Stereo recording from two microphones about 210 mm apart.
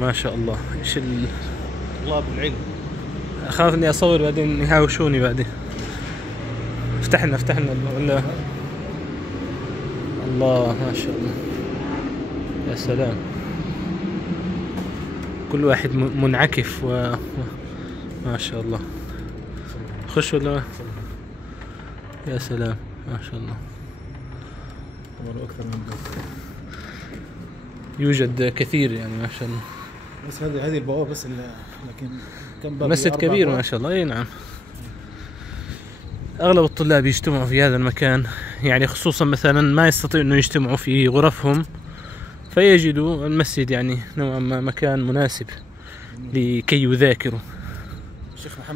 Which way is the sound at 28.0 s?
10° right (ahead or behind).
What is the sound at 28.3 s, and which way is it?
Speech, 25° right (ahead or behind).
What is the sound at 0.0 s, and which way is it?
Speech, 10° right (ahead or behind).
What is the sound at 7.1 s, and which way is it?
Speech, 15° right (ahead or behind).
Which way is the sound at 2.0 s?
45° right (ahead or behind).